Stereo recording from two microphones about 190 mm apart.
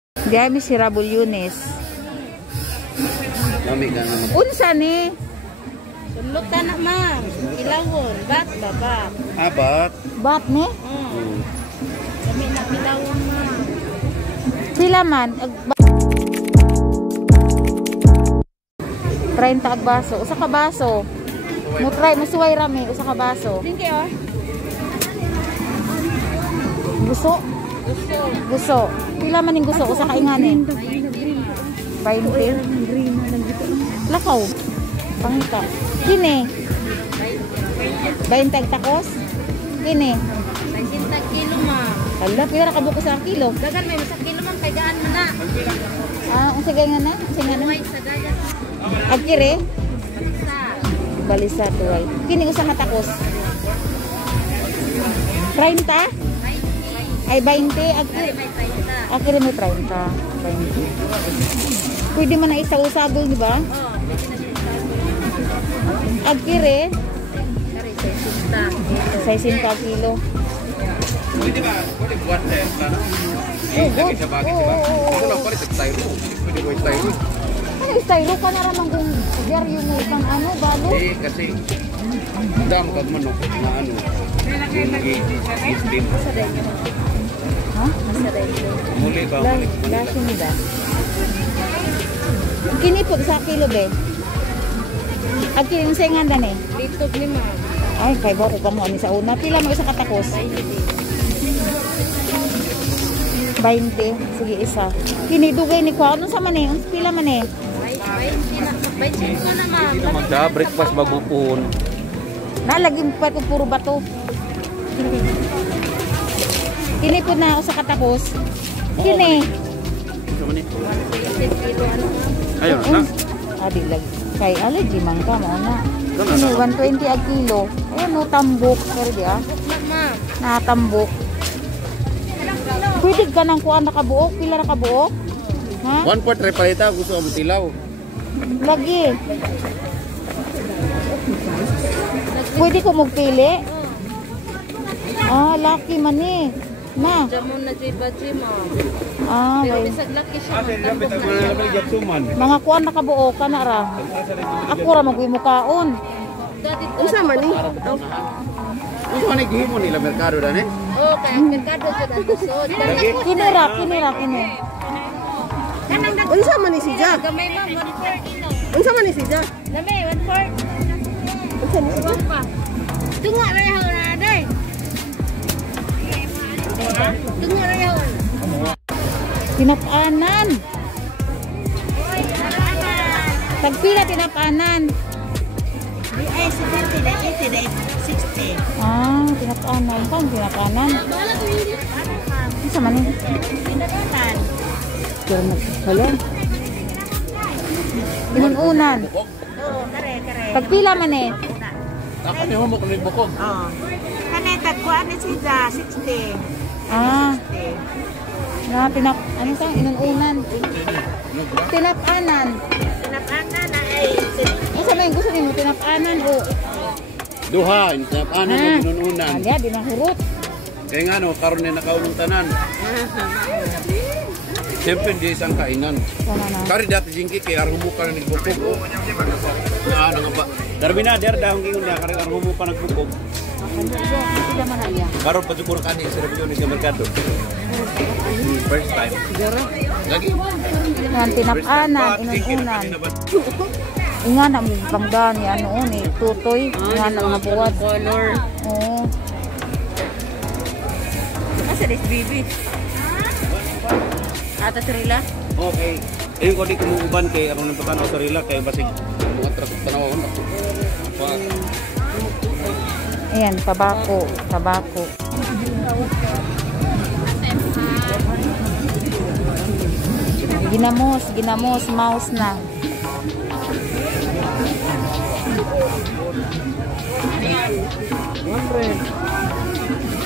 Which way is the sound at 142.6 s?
35° left (ahead or behind).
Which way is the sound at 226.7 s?
50° right (ahead or behind).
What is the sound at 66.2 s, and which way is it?
Music, 45° left (ahead or behind).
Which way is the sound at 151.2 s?
45° left (ahead or behind).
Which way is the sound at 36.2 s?
30° left (ahead or behind).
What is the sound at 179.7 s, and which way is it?
Speech, 30° left (ahead or behind).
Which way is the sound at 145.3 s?
35° left (ahead or behind).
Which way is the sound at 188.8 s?
25° left (ahead or behind).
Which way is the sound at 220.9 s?
60° left (ahead or behind).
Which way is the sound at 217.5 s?
40° left (ahead or behind).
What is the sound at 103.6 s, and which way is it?
Speech, 30° left (ahead or behind).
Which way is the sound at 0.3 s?
45° left (ahead or behind).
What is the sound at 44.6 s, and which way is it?
Music, 65° left (ahead or behind).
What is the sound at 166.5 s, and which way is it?
Speech, 50° right (ahead or behind).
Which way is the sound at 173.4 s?
45° right (ahead or behind).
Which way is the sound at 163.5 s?
30° left (ahead or behind).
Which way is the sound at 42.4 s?
45° left (ahead or behind).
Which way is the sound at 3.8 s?
55° left (ahead or behind).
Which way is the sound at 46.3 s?
45° left (ahead or behind).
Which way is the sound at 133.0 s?
30° left (ahead or behind).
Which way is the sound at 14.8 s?
15° left (ahead or behind).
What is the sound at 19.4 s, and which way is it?
A woman's voice, 15° left (ahead or behind).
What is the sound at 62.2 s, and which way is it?
Speech, 40° left (ahead or behind).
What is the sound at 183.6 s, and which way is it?
Speech, 40° left (ahead or behind).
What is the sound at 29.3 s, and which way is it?
Speech, 25° left (ahead or behind).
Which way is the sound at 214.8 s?
55° left (ahead or behind).